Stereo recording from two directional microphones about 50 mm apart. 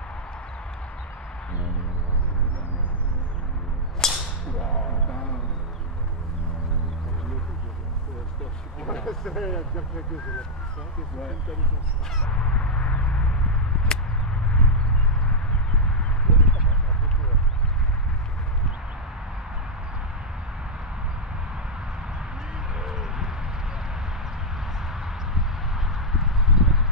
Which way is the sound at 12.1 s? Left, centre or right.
Centre.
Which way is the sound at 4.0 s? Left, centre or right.
Centre.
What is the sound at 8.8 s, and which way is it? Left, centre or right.
Speech, centre.